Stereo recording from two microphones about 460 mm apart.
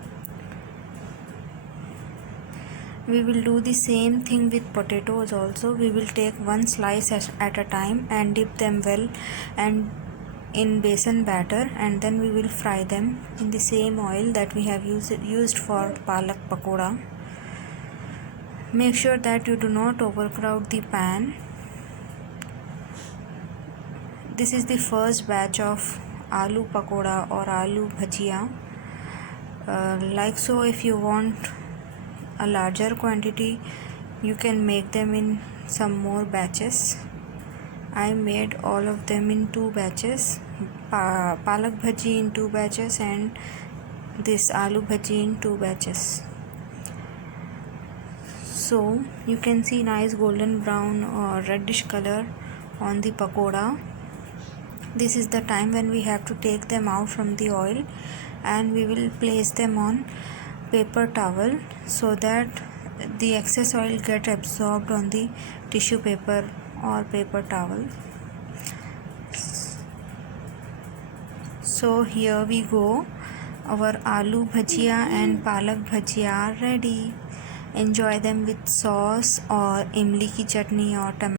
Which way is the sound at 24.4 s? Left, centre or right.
Right.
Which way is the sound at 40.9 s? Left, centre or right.
Right.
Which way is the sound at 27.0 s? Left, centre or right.
Right.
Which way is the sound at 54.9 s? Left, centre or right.
Right.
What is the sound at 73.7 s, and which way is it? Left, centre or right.
A woman's voice, right.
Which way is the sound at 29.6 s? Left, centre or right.
Right.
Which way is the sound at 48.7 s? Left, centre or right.
Right.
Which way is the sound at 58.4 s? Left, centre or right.
Right.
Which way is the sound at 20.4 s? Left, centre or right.
Right.